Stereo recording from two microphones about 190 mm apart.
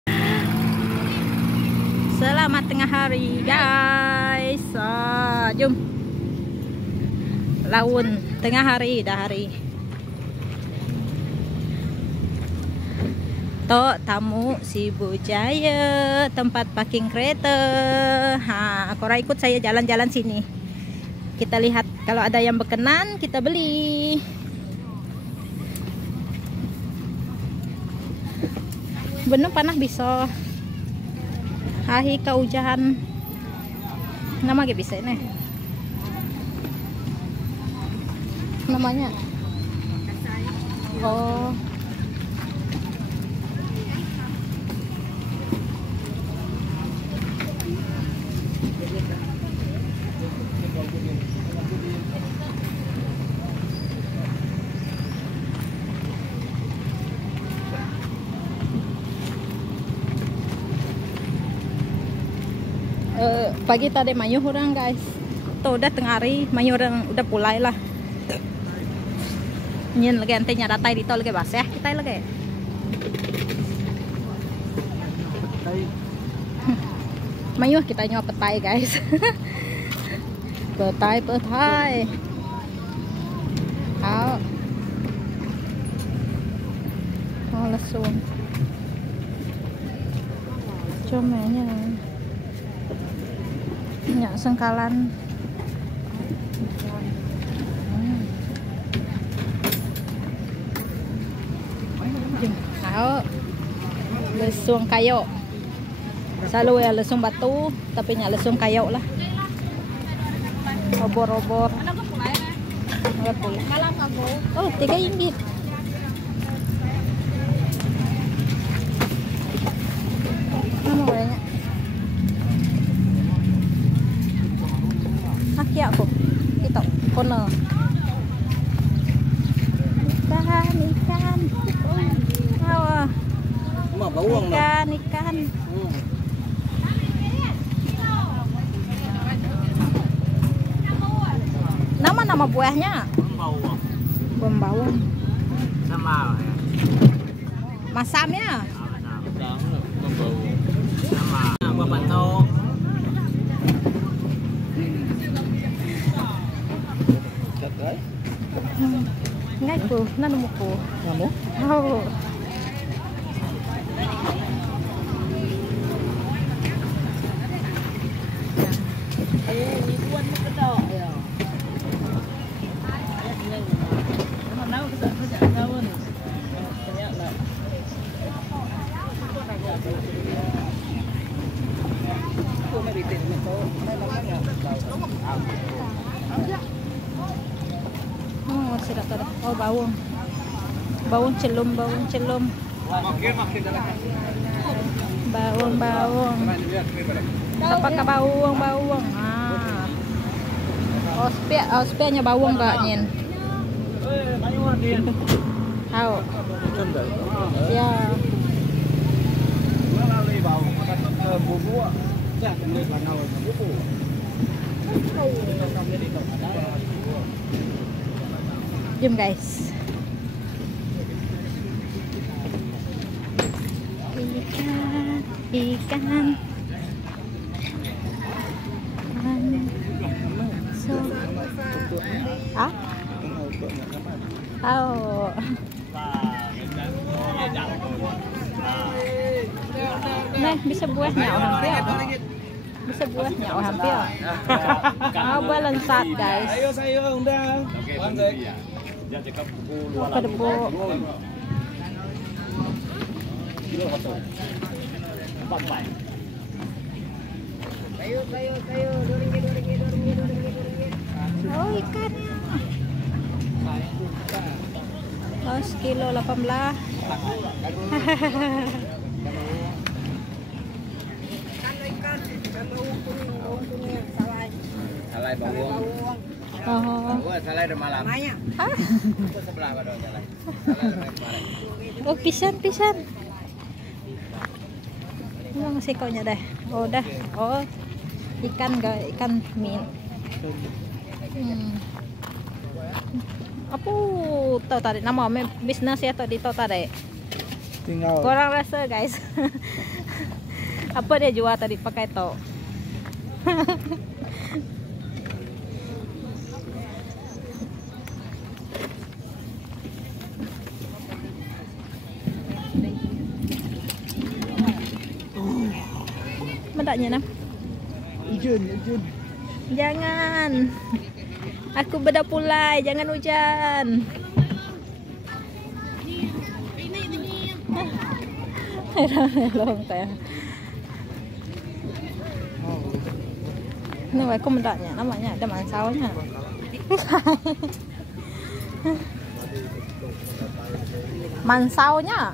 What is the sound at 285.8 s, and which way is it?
Speech, 10° right (ahead or behind).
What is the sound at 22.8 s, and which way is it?
Speech, 20° right (ahead or behind).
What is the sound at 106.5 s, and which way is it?
Speech, 20° right (ahead or behind).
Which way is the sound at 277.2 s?
65° right (ahead or behind).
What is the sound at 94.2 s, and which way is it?
A woman's voice, 15° right (ahead or behind).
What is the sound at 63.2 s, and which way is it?
Speech, 25° right (ahead or behind).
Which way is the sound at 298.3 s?
5° left (ahead or behind).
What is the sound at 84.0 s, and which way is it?
Vehicle, 20° right (ahead or behind).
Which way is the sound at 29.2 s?
15° right (ahead or behind).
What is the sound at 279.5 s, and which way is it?
Speech, 60° right (ahead or behind).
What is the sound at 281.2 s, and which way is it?
Speech, 30° right (ahead or behind).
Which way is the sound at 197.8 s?
5° right (ahead or behind).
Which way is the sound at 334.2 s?
15° right (ahead or behind).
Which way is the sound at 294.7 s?
Centre (ahead or behind).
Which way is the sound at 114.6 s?
15° right (ahead or behind).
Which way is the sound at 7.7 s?
5° right (ahead or behind).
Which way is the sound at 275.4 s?
40° right (ahead or behind).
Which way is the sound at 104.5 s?
25° right (ahead or behind).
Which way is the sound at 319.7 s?
10° right (ahead or behind).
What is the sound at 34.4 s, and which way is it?
Speech, 10° right (ahead or behind).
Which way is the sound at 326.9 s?
65° right (ahead or behind).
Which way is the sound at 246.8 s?
55° left (ahead or behind).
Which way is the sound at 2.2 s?
Centre (ahead or behind).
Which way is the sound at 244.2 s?
10° right (ahead or behind).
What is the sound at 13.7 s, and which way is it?
Speech, 10° right (ahead or behind).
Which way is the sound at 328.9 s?
25° right (ahead or behind).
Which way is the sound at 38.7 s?
20° right (ahead or behind).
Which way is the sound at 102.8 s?
20° right (ahead or behind).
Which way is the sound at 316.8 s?
5° right (ahead or behind).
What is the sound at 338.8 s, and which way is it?
Speech, 10° right (ahead or behind).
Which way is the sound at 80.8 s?
20° right (ahead or behind).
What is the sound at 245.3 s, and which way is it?
A woman's voice, 5° left (ahead or behind).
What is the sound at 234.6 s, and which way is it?
A woman's voice, 15° left (ahead or behind).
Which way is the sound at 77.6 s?
20° right (ahead or behind).